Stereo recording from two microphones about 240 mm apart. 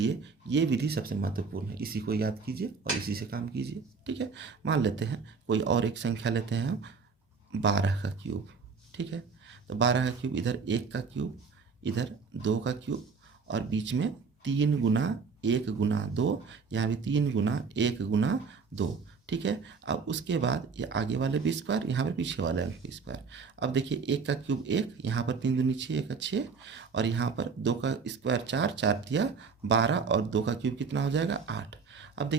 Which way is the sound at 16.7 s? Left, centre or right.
Right.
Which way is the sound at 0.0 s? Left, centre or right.
Right.